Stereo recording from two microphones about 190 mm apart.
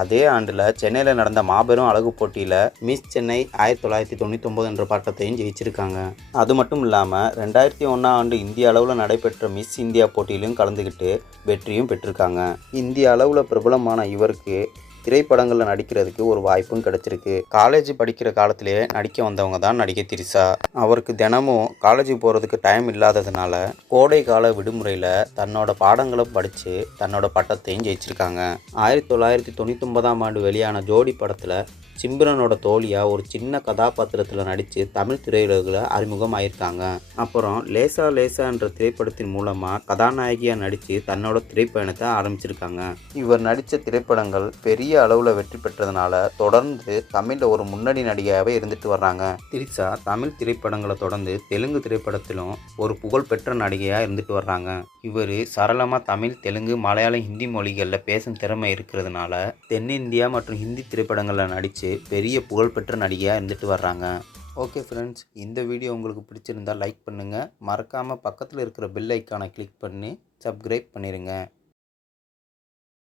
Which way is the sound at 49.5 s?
5° left (ahead or behind).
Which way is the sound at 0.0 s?
Centre (ahead or behind).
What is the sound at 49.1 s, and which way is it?
Speech, 15° right (ahead or behind).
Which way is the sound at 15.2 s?
Centre (ahead or behind).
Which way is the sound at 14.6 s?
40° left (ahead or behind).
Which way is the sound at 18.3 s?
Centre (ahead or behind).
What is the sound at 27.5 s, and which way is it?
Speech, 5° right (ahead or behind).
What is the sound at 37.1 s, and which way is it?
Speech, 5° left (ahead or behind).